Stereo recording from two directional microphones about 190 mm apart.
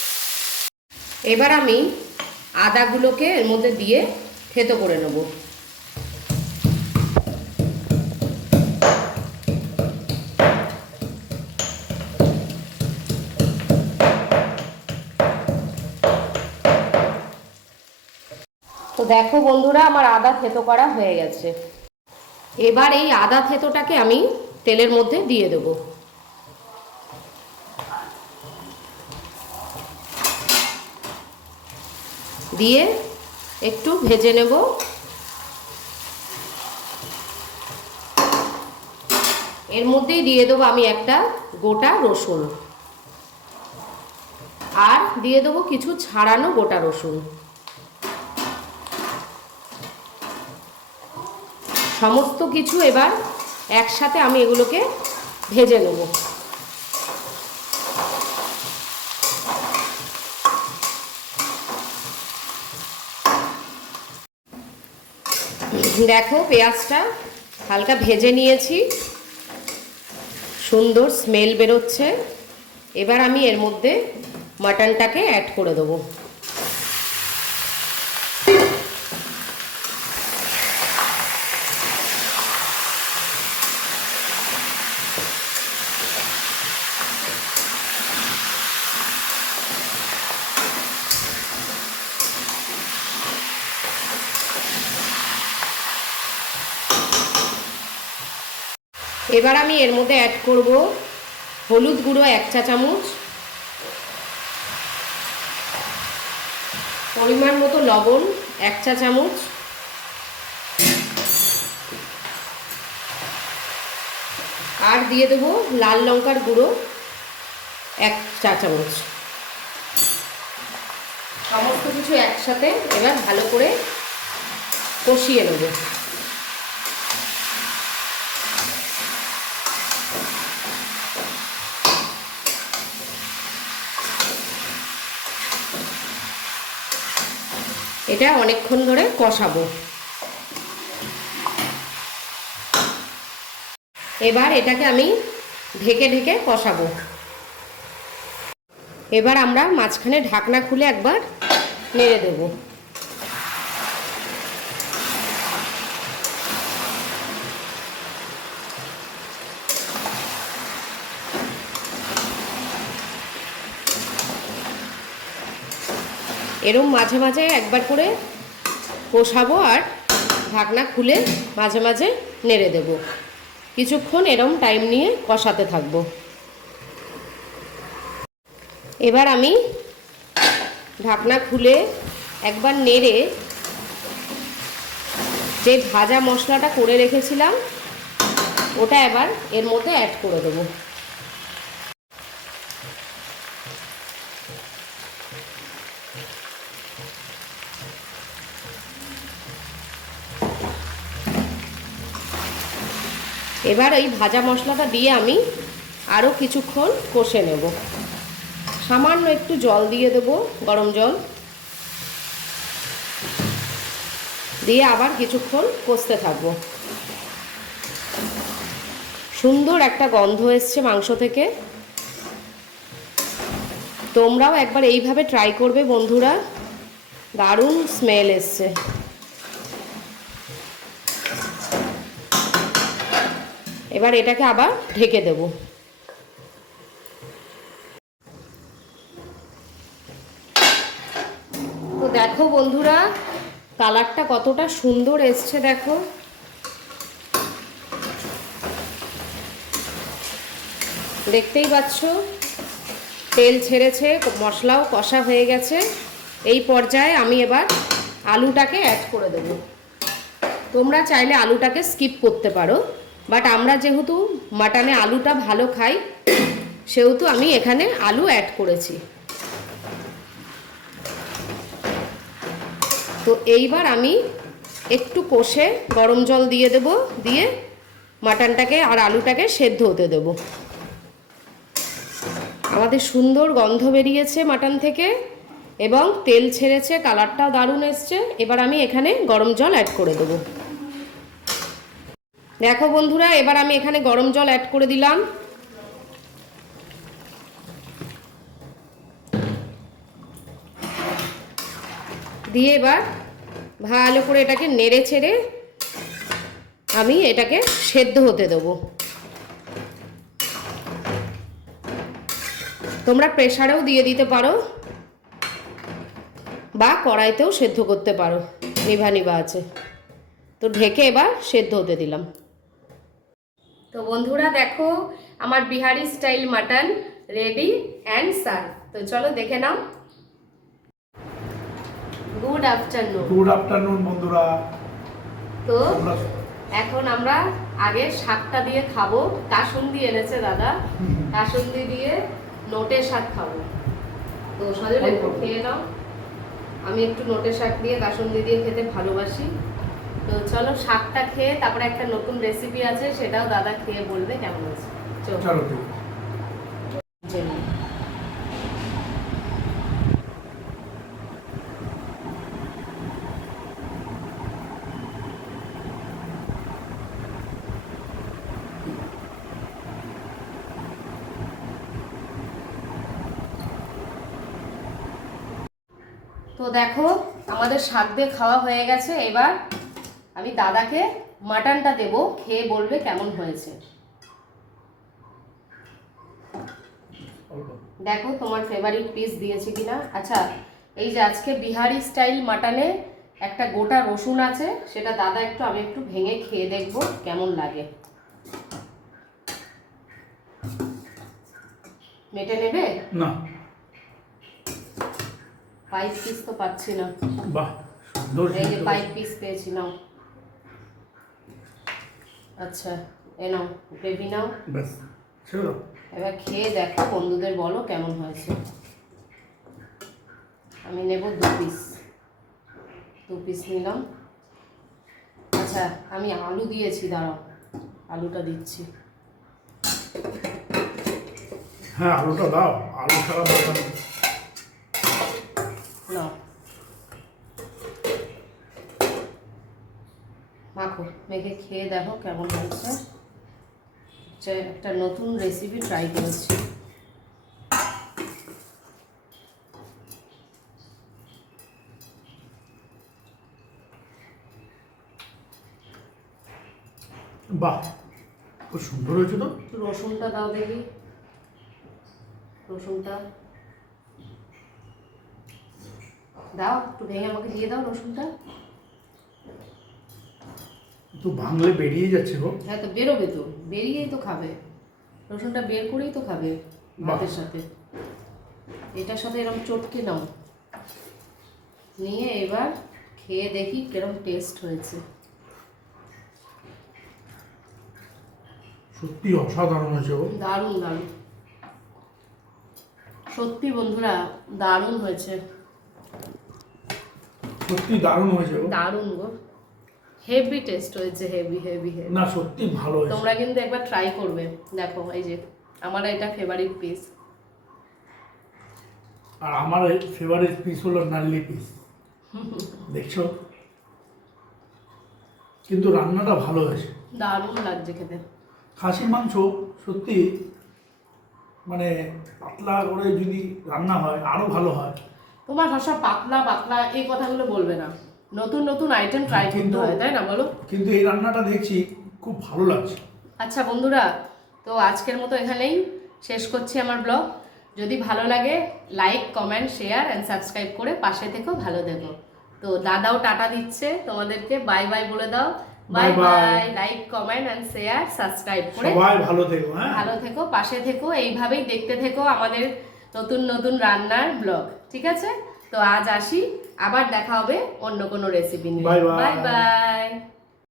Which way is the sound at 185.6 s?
45° left (ahead or behind).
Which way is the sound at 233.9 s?
35° left (ahead or behind).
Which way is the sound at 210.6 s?
40° left (ahead or behind).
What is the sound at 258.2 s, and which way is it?
A woman's voice, 50° left (ahead or behind).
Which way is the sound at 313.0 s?
50° left (ahead or behind).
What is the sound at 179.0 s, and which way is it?
A woman's voice, 35° left (ahead or behind).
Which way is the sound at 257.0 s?
50° left (ahead or behind).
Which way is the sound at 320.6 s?
40° left (ahead or behind).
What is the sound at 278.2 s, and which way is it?
A woman's voice, 45° left (ahead or behind).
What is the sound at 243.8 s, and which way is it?
A woman's voice, 35° left (ahead or behind).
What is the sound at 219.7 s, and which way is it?
A woman's voice, 30° left (ahead or behind).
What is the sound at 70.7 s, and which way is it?
A woman's voice, 50° left (ahead or behind).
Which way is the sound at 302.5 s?
55° left (ahead or behind).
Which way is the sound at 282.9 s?
45° left (ahead or behind).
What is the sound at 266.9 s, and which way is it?
A woman's voice, 45° left (ahead or behind).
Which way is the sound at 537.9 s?
5° left (ahead or behind).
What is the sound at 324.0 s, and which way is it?
A woman's voice, 10° right (ahead or behind).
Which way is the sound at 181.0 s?
40° left (ahead or behind).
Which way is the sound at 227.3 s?
45° left (ahead or behind).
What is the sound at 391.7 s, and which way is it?
A woman's voice, 15° left (ahead or behind).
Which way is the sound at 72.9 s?
45° left (ahead or behind).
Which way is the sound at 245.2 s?
50° left (ahead or behind).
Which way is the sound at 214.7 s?
40° left (ahead or behind).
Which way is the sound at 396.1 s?
10° left (ahead or behind).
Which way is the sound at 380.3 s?
15° left (ahead or behind).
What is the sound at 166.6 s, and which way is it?
A woman's voice, 40° left (ahead or behind).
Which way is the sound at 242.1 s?
60° left (ahead or behind).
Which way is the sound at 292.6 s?
35° left (ahead or behind).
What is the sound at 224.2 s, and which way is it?
A woman's voice, 40° left (ahead or behind).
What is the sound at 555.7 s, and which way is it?
A woman's voice, 10° left (ahead or behind).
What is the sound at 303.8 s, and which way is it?
A woman's voice, 50° left (ahead or behind).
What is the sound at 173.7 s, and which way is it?
A woman's voice, 40° left (ahead or behind).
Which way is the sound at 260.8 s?
55° left (ahead or behind).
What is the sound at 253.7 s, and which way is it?
Speech, 50° left (ahead or behind).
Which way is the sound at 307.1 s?
50° left (ahead or behind).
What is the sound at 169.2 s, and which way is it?
A woman's voice, 45° left (ahead or behind).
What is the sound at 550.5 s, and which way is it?
A woman's voice, 5° left (ahead or behind).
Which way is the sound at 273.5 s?
50° left (ahead or behind).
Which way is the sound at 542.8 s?
10° left (ahead or behind).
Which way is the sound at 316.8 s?
40° left (ahead or behind).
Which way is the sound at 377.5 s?
15° left (ahead or behind).